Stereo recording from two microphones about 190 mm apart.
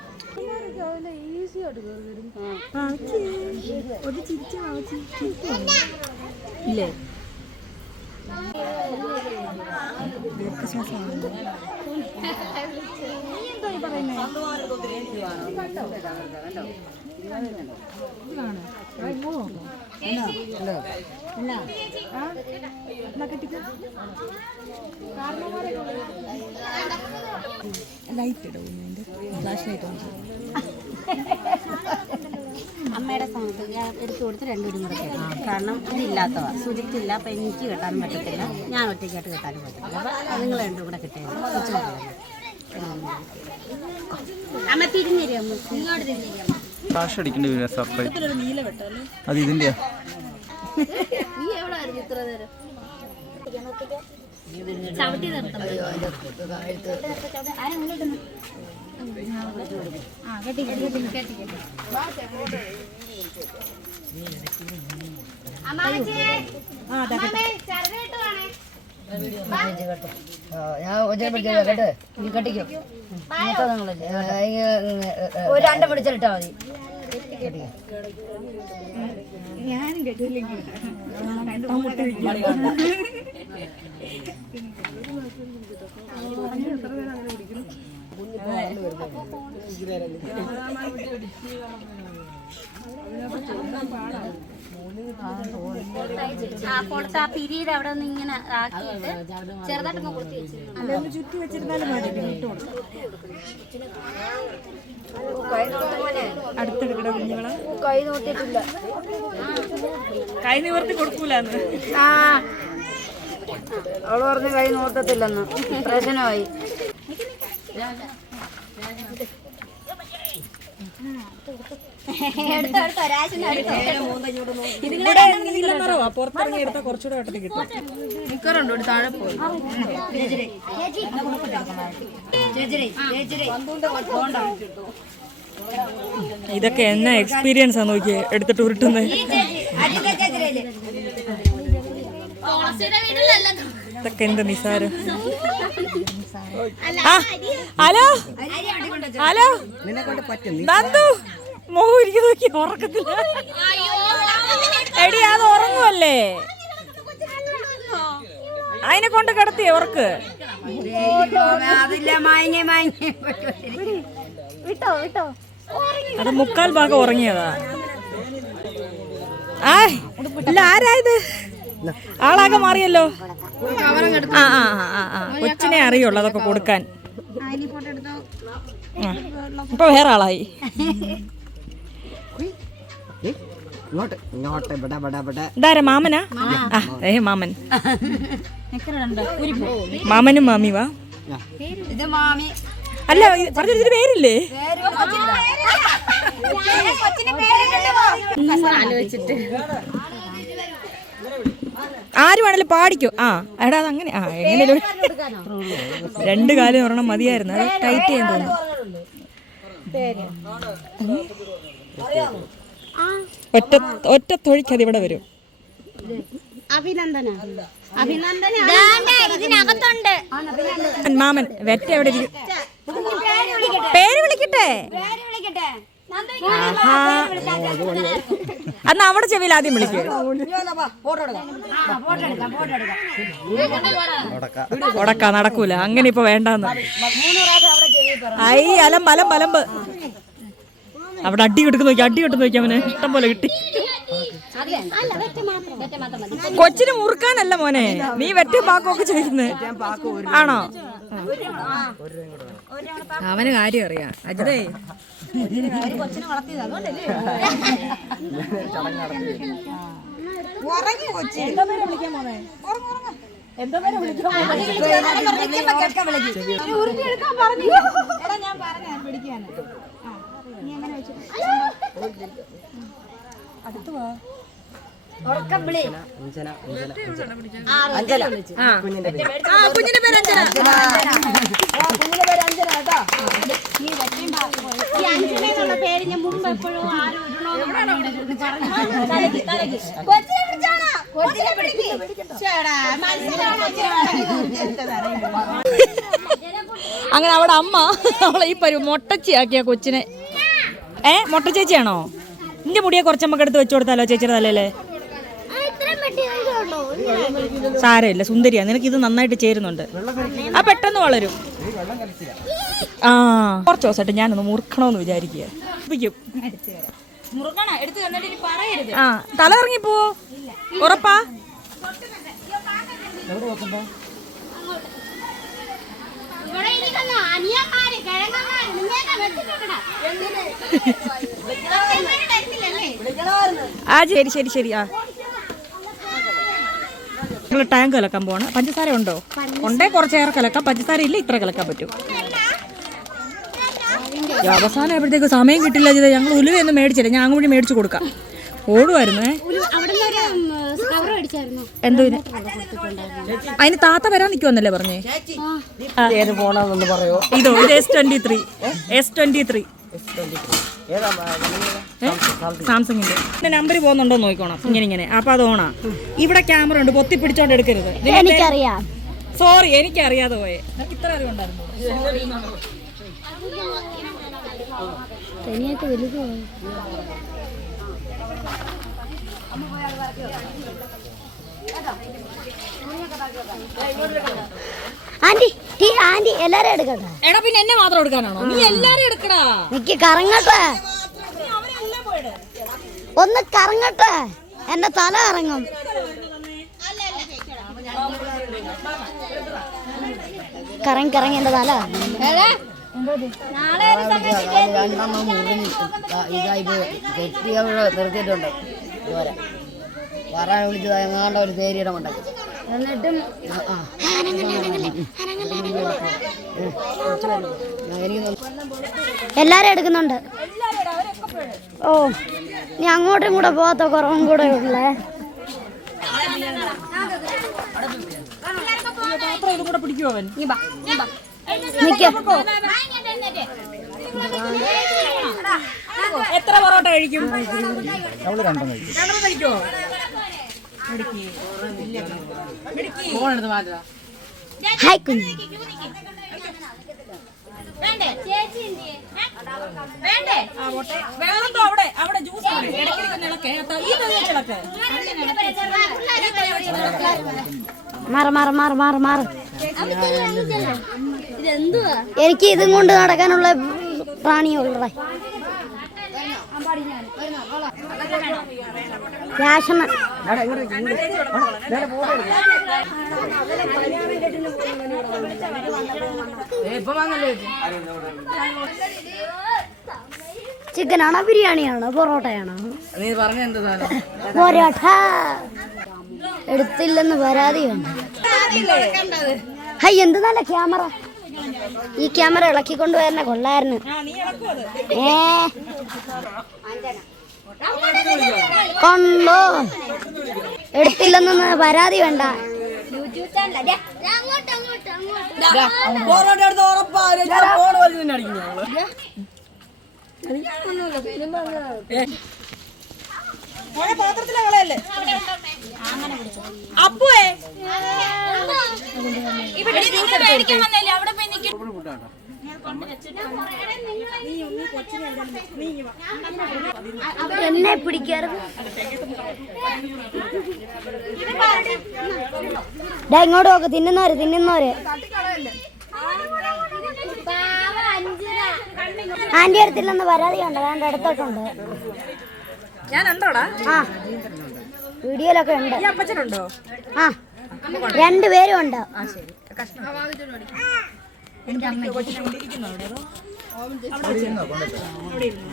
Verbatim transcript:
ഇല്ലേ ലൈറ്റ് ഇടും flash light on ചെയ്യും. അമ്മയുടെ സ്ഥാനത്ത് ഞാൻ എടുത്തു കൊടുത്ത് രണ്ടുപേരും കൂടെ കേൾക്കാം. കാരണം ഇതില്ലാത്തവ സുജിത്തില്ല, അപ്പം എനിക്ക് കെട്ടാനും പറ്റത്തില്ല, ഞാൻ ഒറ്റയ്ക്കായിട്ട് കെട്ടാനും പറ്റത്തില്ല. അപ്പം നിങ്ങൾ രണ്ടും കൂടെ കിട്ടിയത് കൊച്ചു മക്കളല്ലേ. അമ്മ തിരിഞ്ഞിരി, അമ്മ ഇങ്ങോട്ട് തിരിഞ്ഞിരി. ഫ്ലാഷ് അടിക്കേണ്ടി വരും. സർപ്രൈസ് നീല വെട്ടല്ലേ അത് ഇതിൻ്റെയാ. നീ എവിടെ ആയിരുന്നു ഇത്ര നേരം? ചവിട്ടി നിർത്തണം. ആ കെട്ടി കെട്ടി കെട്ടി കെട്ടി ഒരു രണ്ട പിടിച്ചിട്ടാ മതി. ഞാനും കെട്ടില്ലെങ്കിൽ കൊടുത്ത ആ പിരീഡ് അവിടെ നിന്ന് ഇങ്ങനെ ആക്കിയിട്ട് ചെറുതായിട്ടൊന്ന് കൊടുത്തി വെച്ചിരുന്നു. ചുറ്റി വെച്ചിരുന്നാലും അടുത്തെടുക്കട കുഞ്ഞുങ്ങളെ കൈ നോട്ടിട്ടില്ല, കൈ നിവർത്തി കൊടുക്കൂലെന്ന്. ആ അവള് പറഞ്ഞ് കൈ നോർത്തത്തില്ലെന്ന് പ്രശ്നമായി. പുറത്തിറങ്ങി എടുത്താൽ കുറച്ചുകൂടെ വട്ടത്തിൽ കിട്ടും. നിക്കറുണ്ടോ താഴെ പോയി. ഇതൊക്കെ എന്നാ എക്സ്പീരിയൻസ് ആ നോക്കിയേ എടുത്തിട്ട് ഉരുട്ടുന്നത്. ഇതൊക്കെ എന്താ നിസാരം. ഹലോ ഹലോ നന്ദു മോഹം ഇരിക്കും നോക്കി ഉറക്കത്തില്ല. എടി അത് ഉറങ്ങുമല്ലേ, അതിനെ കൊണ്ട് കിടത്തിയ ഉറക്ക്. അത് മുക്കാൽ ഭാഗം ഉറങ്ങിയതാ. ആ ഇല്ല ആരായത്? ആളാകെ മാറിയല്ലോ. ആ ആ ആ ആ കൊച്ചിനെ അറിയുള്ളൂ അതൊക്കെ കൊടുക്കാൻ. ഇപ്പൊ വേറെ ആളായി. ഇതാരാ മാമനാ? ഏ മാമൻ. മാമനും മാമി വാ. അല്ല പറഞ്ഞ പേരില്ലേ? ആര് വേണേലും പാടിക്കോ. ആ എടാ അത് അങ്ങനെ. ആ എങ്ങനെയല്ലോ രണ്ട് കാലം ഒരെണ്ണം മതിയായിരുന്നു. അത് ടൈറ്റ് ചെയ്യാൻ തോന്നുന്നു. ഒറ്റ ഒറ്റ തൊഴിക്ക് അത് ഇവിടെ വരും. മാമൻ വെറ്റ എവിടെ പേര് വിളിക്കട്ടെ. അന്ന് അവിടെ ചെവിയിൽ ആദ്യം വിളിക്കും. ഉടക്ക നടക്കൂല അങ്ങനെ ഇപ്പൊ വേണ്ടെന്ന്. ഐ അലമ്പ് അലമ്പ് അലമ്പ്. അവിടെ അടി കിട്ടുന്ന നോക്കി അടി കിട്ടുന്ന നോക്കി അവന് ഇഷ്ടം പോലെ കിട്ടി. കൊച്ചിന് മുറുക്കാനല്ല മോനെ, നീ വെറ്റ പാക്കൊക്കെ ചോദിക്കുന്നത് ആണോ? അവന് കാര്യം അറിയാം. അജിതേ അടുത്ത് വാ. കുഞ്ഞിന്റെ പേര് അഞ്ജന. പേര് ഞാൻ മുമ്പ് എപ്പോഴും ആരും അങ്ങനെ അവിടെ അമ്മ അവളെ ഈ പരു മൊട്ടച്ചിയാക്കിയ കൊച്ചിനെ. ഏ മൊട്ട ചേച്ചിയാണോ? നിന്റെ മുടിയെ കുറച്ചമ്മക്ക് എടുത്ത് വെച്ചു കൊടുത്താലോ ചേച്ചിയുടെ തലല്ലേ? സാരമില്ല, സുന്ദരിയാ, നിനക്ക് ഇത് നന്നായിട്ട് ചേരുന്നുണ്ട്. ആ പെട്ടെന്ന് വളരും. ആ കുറച്ച് ദിവസമായിട്ട് ഞാനൊന്ന് മുറുക്കണമെന്ന് വിചാരിക്കുക. ആ തല ഇറങ്ങി പോവോ? ഉറപ്പാ? ആ ശരി ശരി ശരി. ആ നിങ്ങൾ ടാങ്ക് കലക്കാൻ പോവാണ്. പഞ്ചസാര ഉണ്ടോ? ഉണ്ടേ കുറച്ചേറെ കലക്കാം. പഞ്ചസാര ഇല്ല, ഇത്ര കലക്കാൻ പറ്റും. അവസാനം എപ്പോഴത്തേക്ക് സമയം കിട്ടില്ല. ചെയ്ത ഞങ്ങൾ ഉലുവയൊന്നും മേടിച്ചില്ല, ഞാൻ കൂടി മേടിച്ചു കൊടുക്കാം. ഓടുമായിരുന്നേ. എന്തോ അതിന് താത്ത വരാൻ നിൽക്കുവന്നല്ലേ പറഞ്ഞേ? ഇതോ ഇത് S twenty three S twenty three സാംസങ്ങിന്റെ നമ്പർ പോകുന്നുണ്ടോ നോക്കണം. ഇങ്ങനെ ഇങ്ങനെ അപ്പൊ അത് ഓണാ. ഇവിടെ ക്യാമറ ഉണ്ട്, പൊത്തി പിടിച്ചോണ്ട് എടുക്കരുത്. സോറി, എനിക്കറിയാതെ പോയെ. ഇത്ര അറിവുണ്ടായിരുന്നു. എടാ പിന്നെ എന്നെ മാത്രം എടുക്കാനാണോ? നീ എല്ലാരും എടുക്കടാ. എനിക്ക് കറങ്ങട്ടെ, ഒന്ന് കറങ്ങട്ടെ, എന്റെ തല കറങ്ങും. കറങ്ങി കറങ്ങി എന്റെ തല നിർത്തിയിട്ടുണ്ട്. വരാൻ വിളിച്ചത് എങ്ങാണ്ട ഒരു തേരിയിടം ഉണ്ടാക്കി. എന്നിട്ടും എല്ലാരും എടുക്കുന്നുണ്ട്. ഓ നീ അങ്ങോട്ടും കൂടെ പോകാത്ത കുറവും കൂടെ ഉള്ളേ. എത്ര പൊറോട്ട കഴിക്കും? കഴിക്കോ? അവിടെ ജ്യൂസ് മാറി മാറി മാറി മാറി മാറി. എനിക്ക് ഇതും കൊണ്ട് നടക്കാനുള്ള പ്രാണിയുള്ള ക്യാഷ്. ചിക്കനാണോ ബിരിയാണിയാണോ പൊറോട്ടയാണോ? പൊറോട്ട എടുത്തില്ലെന്ന് പരാതിയുണ്ട്. ഹൈ എന്ത് നല്ല ക്യാമറ. ഈ ക്യാമറ ഇളക്കിക്കൊണ്ട് വരുന്ന കൊള്ളായിരുന്നു. ഏ കൊണ്ടോ എടുത്തില്ലെന്ന് പരാതി വേണ്ട. അപ്പുവേ എന്നെ പിടിക്കാറ്. ഇങ്ങോട്ട് നോക്ക്. തിന്നുന്നവര് തിന്നുന്നവര് ആന്റി എടുത്തില്ലെന്ന് പരാതി ഉണ്ട്. വേണ്ട എടുത്തിട്ടുണ്ട്. ഞാൻ ഉണ്ടോടാ? ആ വീഡിയോയിലൊക്കെ ഉണ്ട്. അപ്പച്ചനുണ്ടോ? ആ രണ്ടുപേരും ഉണ്ട്.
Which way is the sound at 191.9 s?
25° left (ahead or behind).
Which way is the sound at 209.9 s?
50° right (ahead or behind).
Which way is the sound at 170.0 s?
25° left (ahead or behind).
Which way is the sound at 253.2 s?
45° right (ahead or behind).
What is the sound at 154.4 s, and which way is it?
Children playing, 55° left (ahead or behind).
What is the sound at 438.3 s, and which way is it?
A woman's voice, 35° left (ahead or behind).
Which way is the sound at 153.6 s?
50° left (ahead or behind).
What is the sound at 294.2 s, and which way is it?
Speech, 20° left (ahead or behind).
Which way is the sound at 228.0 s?
25° left (ahead or behind).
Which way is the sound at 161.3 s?
65° left (ahead or behind).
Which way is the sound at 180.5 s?
20° left (ahead or behind).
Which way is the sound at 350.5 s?
50° left (ahead or behind).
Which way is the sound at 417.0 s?
15° right (ahead or behind).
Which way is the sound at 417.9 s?
40° right (ahead or behind).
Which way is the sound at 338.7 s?
5° left (ahead or behind).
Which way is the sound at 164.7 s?
15° left (ahead or behind).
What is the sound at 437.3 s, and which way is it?
Speech, 20° left (ahead or behind).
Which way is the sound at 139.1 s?
40° left (ahead or behind).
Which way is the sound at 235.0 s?
Centre (ahead or behind).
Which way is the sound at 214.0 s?
50° left (ahead or behind).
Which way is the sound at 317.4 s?
35° left (ahead or behind).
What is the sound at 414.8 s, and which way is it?
A child's voice, 5° left (ahead or behind).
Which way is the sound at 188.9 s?
25° left (ahead or behind).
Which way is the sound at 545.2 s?
5° right (ahead or behind).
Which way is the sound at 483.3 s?
50° right (ahead or behind).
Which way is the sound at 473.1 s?
55° left (ahead or behind).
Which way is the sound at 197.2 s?
15° left (ahead or behind).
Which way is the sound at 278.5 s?
50° right (ahead or behind).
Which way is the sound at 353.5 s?
10° left (ahead or behind).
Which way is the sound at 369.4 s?
55° left (ahead or behind).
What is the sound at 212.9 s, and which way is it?
Speech, 50° right (ahead or behind).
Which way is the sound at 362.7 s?
5° left (ahead or behind).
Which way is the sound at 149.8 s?
60° left (ahead or behind).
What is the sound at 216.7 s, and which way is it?
A child's voice, 45° right (ahead or behind).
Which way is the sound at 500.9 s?
Centre (ahead or behind).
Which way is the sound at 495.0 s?
15° left (ahead or behind).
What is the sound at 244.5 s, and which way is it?
Speech, 25° right (ahead or behind).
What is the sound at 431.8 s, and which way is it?
Speech, 10° left (ahead or behind).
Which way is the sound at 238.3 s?
15° right (ahead or behind).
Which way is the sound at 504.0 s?
55° left (ahead or behind).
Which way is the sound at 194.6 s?
20° left (ahead or behind).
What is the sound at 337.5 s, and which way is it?
A man's voice, centre (ahead or behind).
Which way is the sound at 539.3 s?
Centre (ahead or behind).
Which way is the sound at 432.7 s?
25° right (ahead or behind).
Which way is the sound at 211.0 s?
30° left (ahead or behind).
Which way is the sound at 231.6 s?
35° left (ahead or behind).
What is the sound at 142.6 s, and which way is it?
A woman's voice, 75° left (ahead or behind).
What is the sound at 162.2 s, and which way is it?
A woman's voice, 65° left (ahead or behind).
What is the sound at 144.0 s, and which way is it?
Speech, 5° left (ahead or behind).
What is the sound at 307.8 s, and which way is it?
Speech, 5° left (ahead or behind).